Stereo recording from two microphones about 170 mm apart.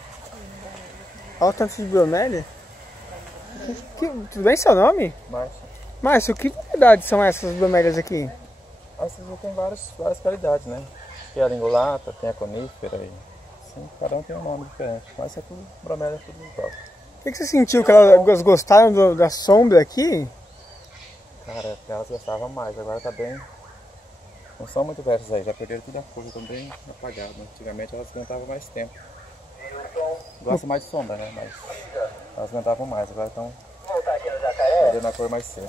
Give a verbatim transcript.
Olha o tanto de bromélia. Que, tudo bem seu nome? Márcio. Márcio, que variedades são essas bromélias aqui? Essas aqui tem várias, várias qualidades, né? Tem a lingulata, tem a conífera aí. Sim, cada um tem um nome diferente. Mas é tudo bromélia, tudo igual. O que, que você sentiu? Que elas gostaram do, da sombra aqui? Cara, elas gostavam mais. Agora tá bem... Não são muito verdes aí, já perderam tudo a folha, estão bem apagadas. Antigamente elas aguentavam mais tempo. Gostam mais de sombra, né? Mas elas aguentavam mais, agora estão perdendo a cor mais cedo.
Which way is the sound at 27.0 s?
55° left (ahead or behind).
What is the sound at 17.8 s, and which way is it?
Speech, 15° left (ahead or behind).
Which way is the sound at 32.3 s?
20° left (ahead or behind).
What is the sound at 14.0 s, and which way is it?
Speech, 45° left (ahead or behind).